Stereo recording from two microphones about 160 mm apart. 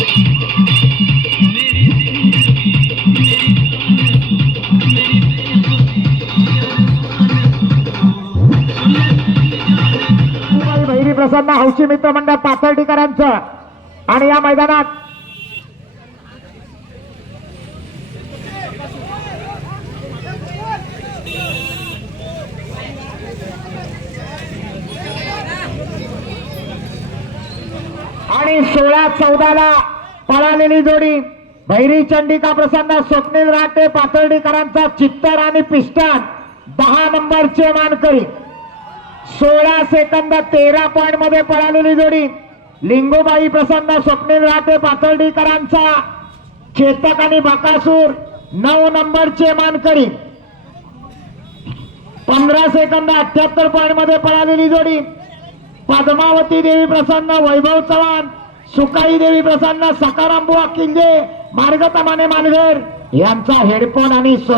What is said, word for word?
प्रसन्न हौशी मित्र मंडळ पाथर्डीकरांचं आणि या मैदानात आणि सोळा चौदा ला पळालेली जोडी भैरी चंडिका प्रसन्न स्वप्नील राटे पाथर्डीकरांचा चित्तर आणि पिस्टन दहा नंबरचे मानकरी सोळा सेकंद तेरा पॉइंट मध्ये पळालेली जोडी लिंगोबाई प्रसन्न स्वप्नील राटे पाथर्डीकरांचा चेतक आणि बकासूर नऊ नंबरचे मानकरी पंधरा सेकंद अठ्याहत्तर पॉइंट मध्ये पळालेली जोडी पद्मावती देवी प्रसन्न वैभव चव्हाण सुकाई देवी प्रसन्न सकाराम बुवा किल्ले मार्गतमाने मानघर यांचा हेडफोन आणि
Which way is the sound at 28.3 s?
35° right (ahead or behind).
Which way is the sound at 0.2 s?
60° left (ahead or behind).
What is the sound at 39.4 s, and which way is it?
A man's voice, 35° right (ahead or behind).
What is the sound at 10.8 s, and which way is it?
A man's voice, 25° right (ahead or behind).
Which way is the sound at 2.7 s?
60° left (ahead or behind).